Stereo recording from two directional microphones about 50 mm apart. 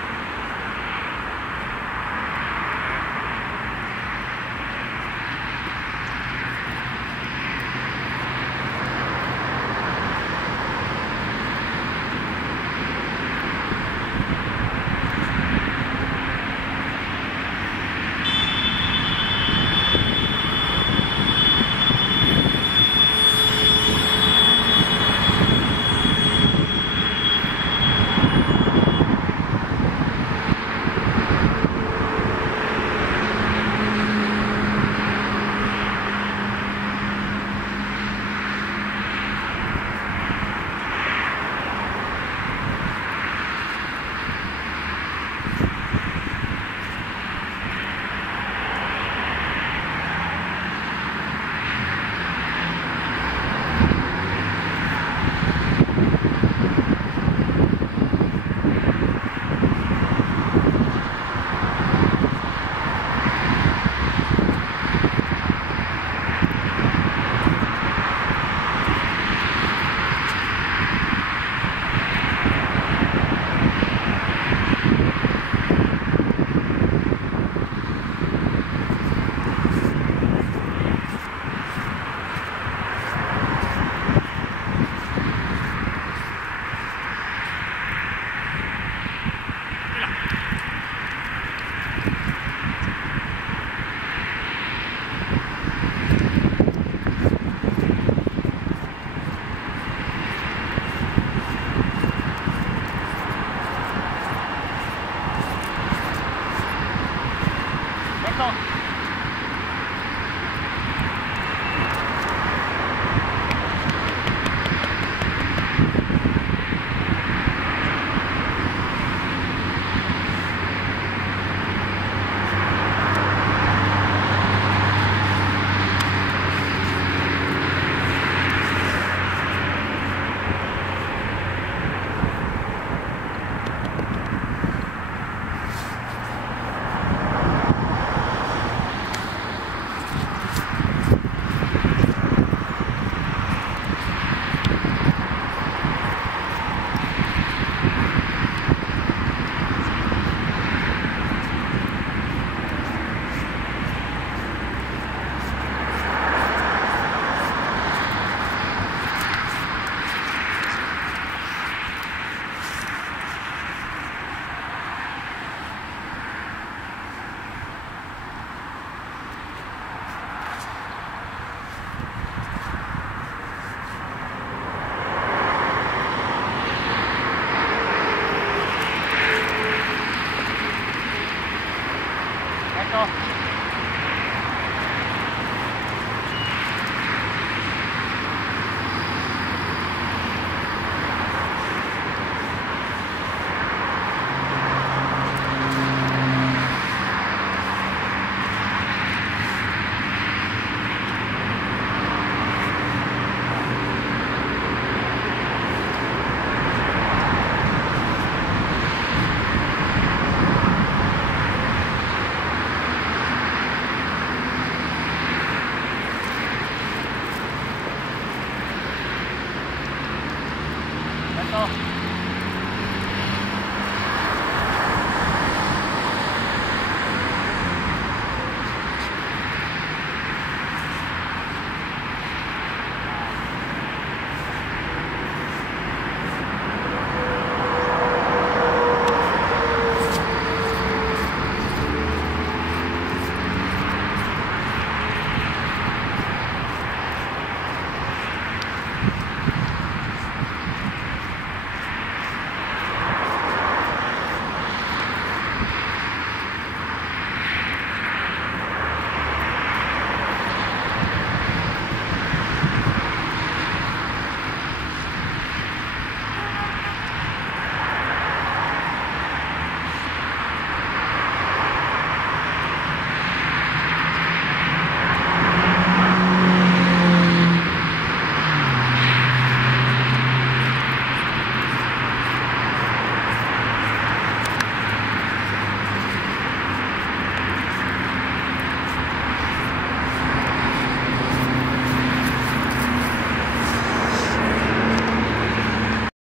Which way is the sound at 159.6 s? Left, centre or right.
Right.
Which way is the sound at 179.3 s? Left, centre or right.
Right.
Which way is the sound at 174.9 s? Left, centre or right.
Right.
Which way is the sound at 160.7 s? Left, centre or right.
Right.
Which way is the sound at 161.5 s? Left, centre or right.
Centre.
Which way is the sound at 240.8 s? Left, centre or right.
Right.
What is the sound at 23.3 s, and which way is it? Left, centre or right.
Vehicle, left.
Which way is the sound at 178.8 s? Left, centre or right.
Right.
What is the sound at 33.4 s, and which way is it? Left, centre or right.
Vehicle, right.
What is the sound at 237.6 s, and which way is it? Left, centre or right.
Vehicle, right.